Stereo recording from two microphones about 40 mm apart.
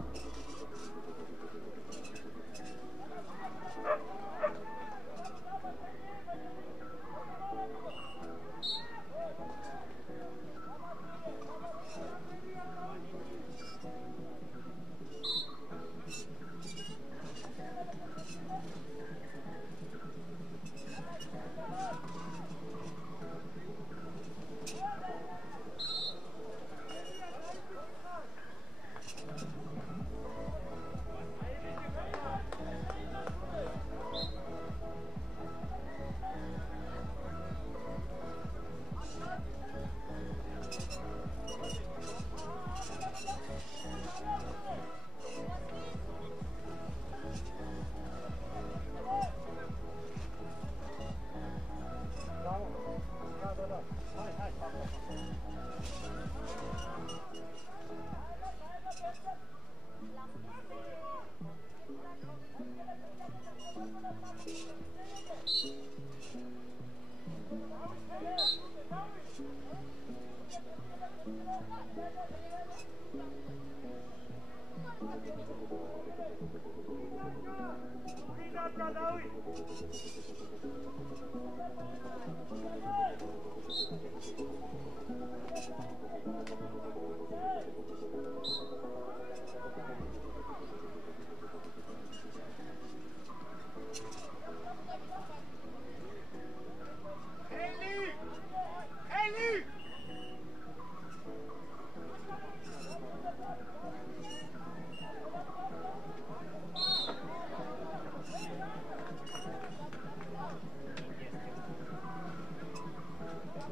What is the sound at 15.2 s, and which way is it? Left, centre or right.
Music, centre.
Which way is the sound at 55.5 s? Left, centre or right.
Centre.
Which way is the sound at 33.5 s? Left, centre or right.
Centre.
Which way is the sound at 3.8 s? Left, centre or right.
Centre.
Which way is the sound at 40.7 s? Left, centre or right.
Centre.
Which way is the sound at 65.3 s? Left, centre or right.
Centre.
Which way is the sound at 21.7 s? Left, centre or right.
Centre.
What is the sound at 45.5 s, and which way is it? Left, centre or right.
Music, centre.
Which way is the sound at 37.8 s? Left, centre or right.
Centre.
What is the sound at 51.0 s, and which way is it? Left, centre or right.
Music, centre.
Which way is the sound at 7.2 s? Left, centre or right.
Centre.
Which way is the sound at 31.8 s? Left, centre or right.
Right.